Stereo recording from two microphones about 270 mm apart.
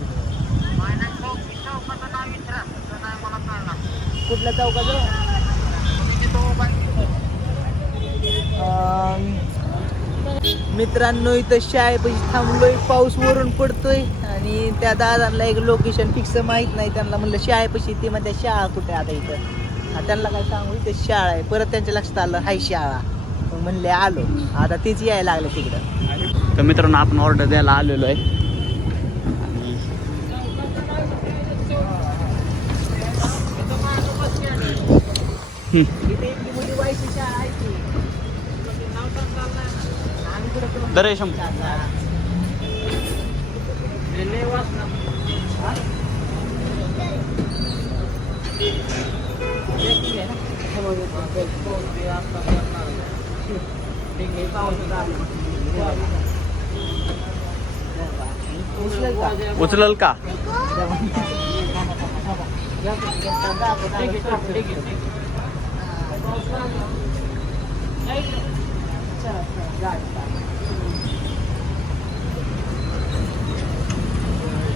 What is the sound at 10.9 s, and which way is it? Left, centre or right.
Speech, centre.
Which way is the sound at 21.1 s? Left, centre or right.
Centre.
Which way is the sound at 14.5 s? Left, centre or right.
Centre.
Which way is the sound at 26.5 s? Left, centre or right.
Centre.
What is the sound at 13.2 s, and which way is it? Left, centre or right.
Speech, left.